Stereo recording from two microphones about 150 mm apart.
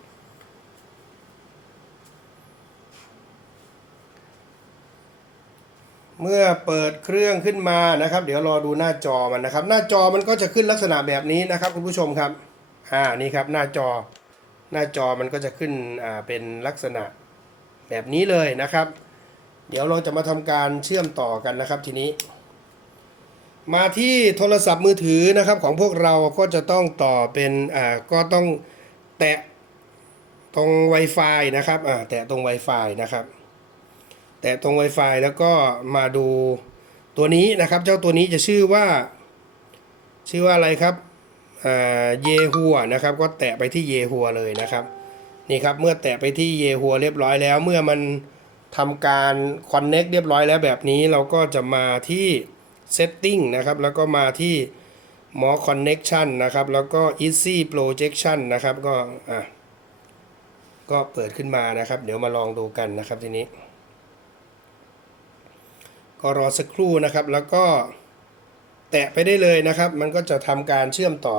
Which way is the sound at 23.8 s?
65° right (ahead or behind).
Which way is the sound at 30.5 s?
70° right (ahead or behind).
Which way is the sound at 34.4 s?
70° right (ahead or behind).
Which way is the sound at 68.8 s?
60° right (ahead or behind).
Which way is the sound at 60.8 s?
85° right.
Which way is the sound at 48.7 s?
30° right (ahead or behind).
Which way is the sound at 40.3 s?
65° right (ahead or behind).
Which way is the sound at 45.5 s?
60° right (ahead or behind).